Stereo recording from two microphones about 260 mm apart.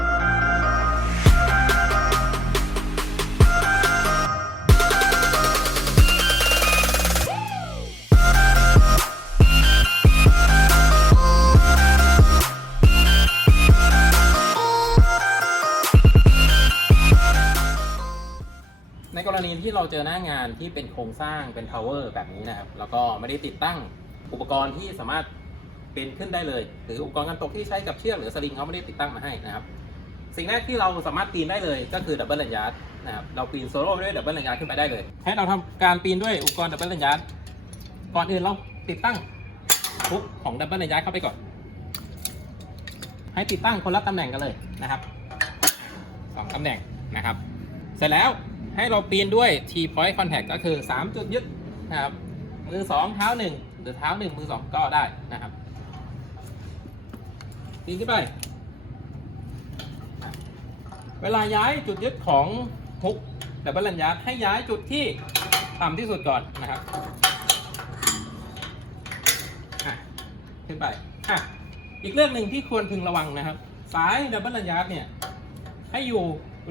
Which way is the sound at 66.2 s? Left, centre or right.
Left.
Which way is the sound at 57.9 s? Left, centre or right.
Left.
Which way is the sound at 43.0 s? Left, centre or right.
Centre.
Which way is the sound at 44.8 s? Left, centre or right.
Left.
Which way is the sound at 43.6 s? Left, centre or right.
Centre.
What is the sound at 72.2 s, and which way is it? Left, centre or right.
A man's voice, left.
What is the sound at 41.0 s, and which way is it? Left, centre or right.
A man's voice, left.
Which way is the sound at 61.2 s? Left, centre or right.
Left.